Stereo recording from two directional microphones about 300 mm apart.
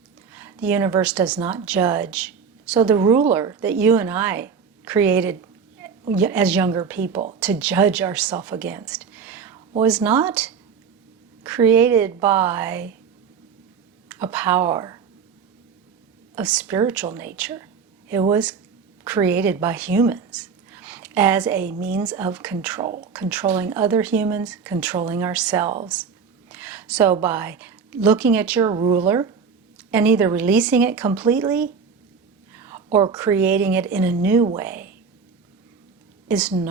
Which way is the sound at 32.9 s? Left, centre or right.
Centre.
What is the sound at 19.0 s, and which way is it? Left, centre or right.
A woman's voice, centre.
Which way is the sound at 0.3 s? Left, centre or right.
Centre.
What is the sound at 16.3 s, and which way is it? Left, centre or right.
A woman's voice, centre.